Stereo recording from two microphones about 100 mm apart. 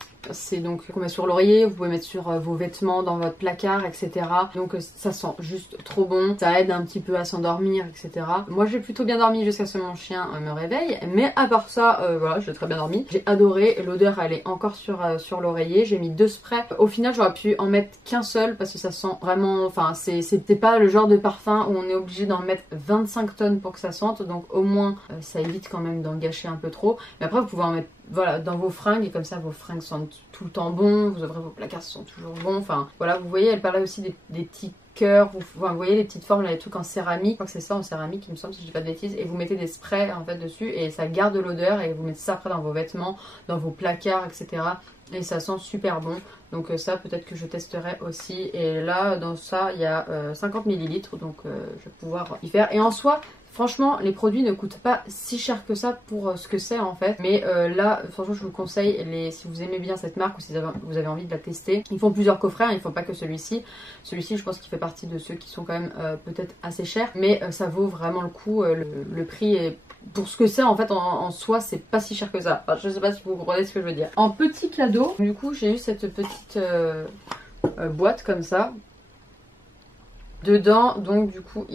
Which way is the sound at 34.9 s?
5° left (ahead or behind).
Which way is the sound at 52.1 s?
15° left (ahead or behind).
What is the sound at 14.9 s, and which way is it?
Speech, 5° right (ahead or behind).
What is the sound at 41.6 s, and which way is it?
Speech, 15° left (ahead or behind).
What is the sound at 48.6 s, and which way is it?
Speech, 20° left (ahead or behind).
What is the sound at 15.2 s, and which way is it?
Speech, 10° left (ahead or behind).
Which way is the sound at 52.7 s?
5° left (ahead or behind).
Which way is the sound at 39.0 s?
5° left (ahead or behind).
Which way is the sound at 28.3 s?
15° right (ahead or behind).